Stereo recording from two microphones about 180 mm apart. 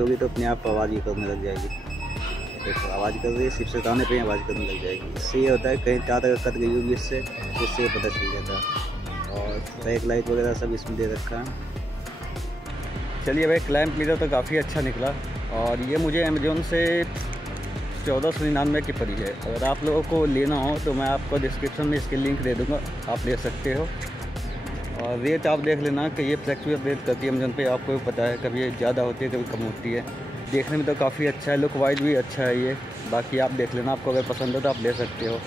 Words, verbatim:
होगी तो अपने आप आवाज़ ये करने लग जाएगी। देखो आवाज़ कर रही है, सिर्फ सताने पे आवाज़ करने लग जाएगी। इससे ये होता है कहीं तार अगर कट गई होगी इससे तो इससे पता चल जाता है। और बैक लाइट वगैरह सब इसमें दे रखा है। चलिए भाई, क्लैंप मीटर तो काफ़ी अच्छा निकला और ये मुझे अमेज़ॉन से चौदह सौ निन्यानवे की पड़ी है। अगर आप लोगों को लेना हो तो मैं आपको डिस्क्रिप्शन में इसकी लिंक दे दूँगा, आप ले सकते हो। और रेट आप देख लेना कि ये फ्लैक्चुएट रेट करती है अमेज़ॉन पे, आपको भी पता है कभी ज़्यादा होती है कभी कम होती है। देखने में तो काफ़ी अच्छा है, लुक वाइज भी अच्छा है ये। बाकी आप देख लेना, आपको अगर पसंद हो तो आप ले सकते हो।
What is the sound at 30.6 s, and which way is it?
Speech, 10° left (ahead or behind).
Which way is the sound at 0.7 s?
Centre (ahead or behind).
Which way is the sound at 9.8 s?
Centre (ahead or behind).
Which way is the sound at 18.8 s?
Centre (ahead or behind).